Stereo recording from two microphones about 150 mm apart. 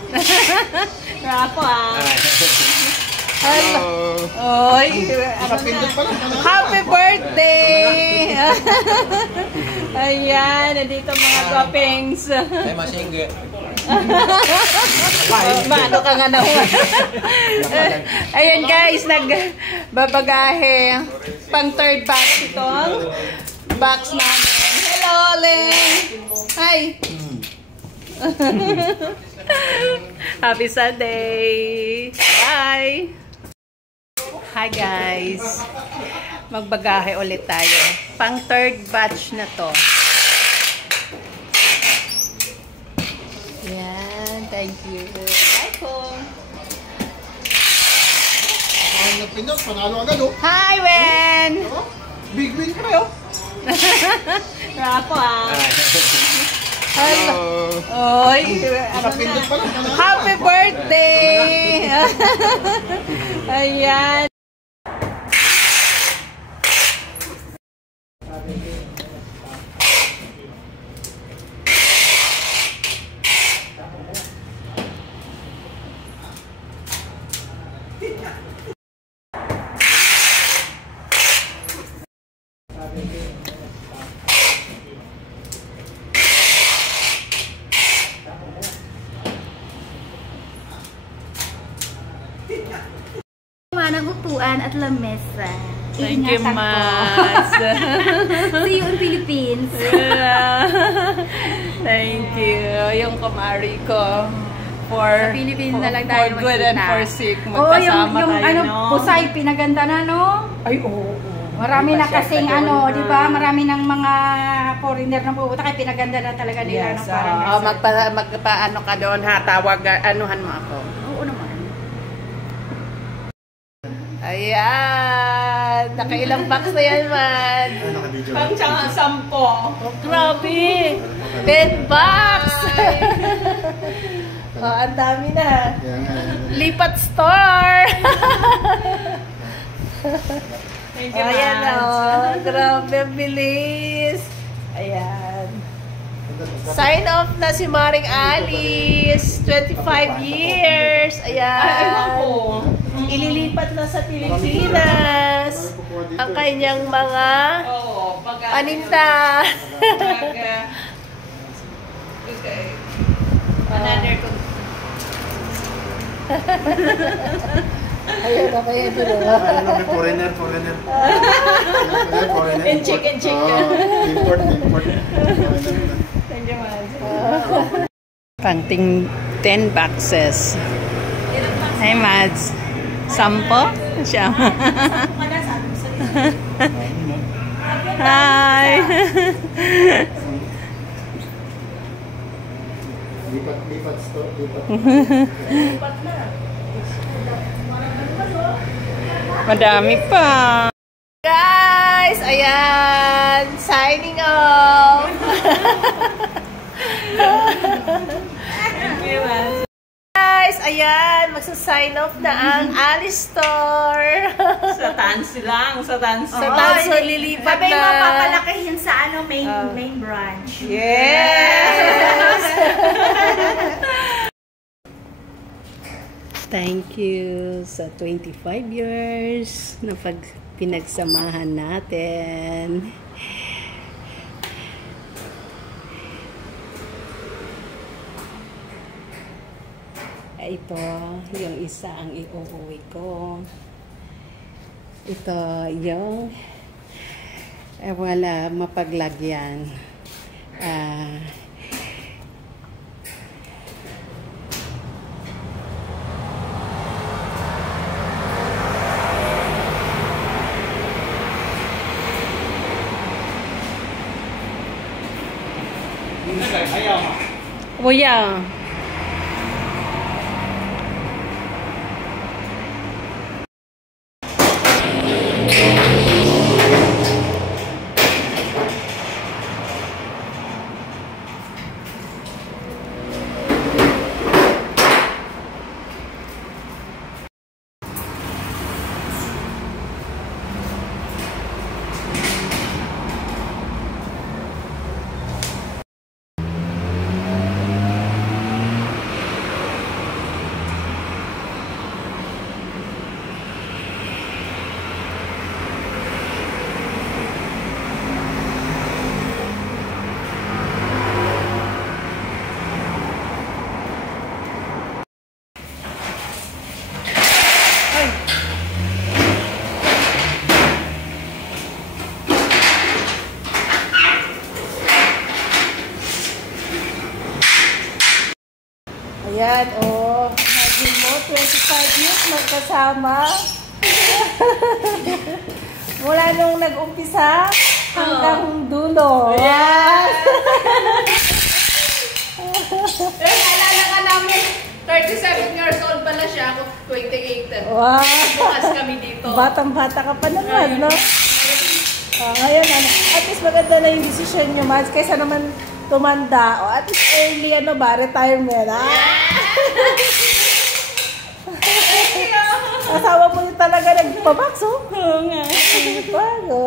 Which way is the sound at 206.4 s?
Centre (ahead or behind).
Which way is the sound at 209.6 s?
5° left (ahead or behind).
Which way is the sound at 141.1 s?
10° right (ahead or behind).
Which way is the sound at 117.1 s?
20° right (ahead or behind).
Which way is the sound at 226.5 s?
45° right (ahead or behind).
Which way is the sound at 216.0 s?
Centre (ahead or behind).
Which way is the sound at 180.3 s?
15° right (ahead or behind).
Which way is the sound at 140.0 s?
20° right (ahead or behind).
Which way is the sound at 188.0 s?
10° left (ahead or behind).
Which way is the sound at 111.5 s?
5° left (ahead or behind).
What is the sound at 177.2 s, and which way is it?
Speech, 20° right (ahead or behind).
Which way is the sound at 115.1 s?
5° right (ahead or behind).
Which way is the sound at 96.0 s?
5° right (ahead or behind).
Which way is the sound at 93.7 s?
10° right (ahead or behind).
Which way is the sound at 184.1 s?
5° left (ahead or behind).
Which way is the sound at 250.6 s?
60° right (ahead or behind).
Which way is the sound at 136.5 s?
5° right (ahead or behind).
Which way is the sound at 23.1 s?
25° right (ahead or behind).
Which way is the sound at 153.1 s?
15° right (ahead or behind).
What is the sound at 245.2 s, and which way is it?
Speech, 65° right (ahead or behind).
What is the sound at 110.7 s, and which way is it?
A woman's voice, 20° right (ahead or behind).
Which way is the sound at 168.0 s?
25° right (ahead or behind).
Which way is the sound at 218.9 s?
10° right (ahead or behind).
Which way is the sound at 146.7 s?
Centre (ahead or behind).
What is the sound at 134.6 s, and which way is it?
A woman's voice, 25° right (ahead or behind).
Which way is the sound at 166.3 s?
5° right (ahead or behind).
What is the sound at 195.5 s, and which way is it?
Speech, 15° right (ahead or behind).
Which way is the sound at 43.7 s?
25° right (ahead or behind).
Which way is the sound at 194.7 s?
5° right (ahead or behind).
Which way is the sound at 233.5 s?
45° right (ahead or behind).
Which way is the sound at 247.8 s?
40° right (ahead or behind).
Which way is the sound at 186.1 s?
Centre (ahead or behind).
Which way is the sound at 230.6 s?
60° right (ahead or behind).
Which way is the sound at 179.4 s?
10° left (ahead or behind).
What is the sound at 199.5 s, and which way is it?
Speech, centre (ahead or behind).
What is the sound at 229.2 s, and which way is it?
Speech, 90° right.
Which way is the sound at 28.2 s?
20° right (ahead or behind).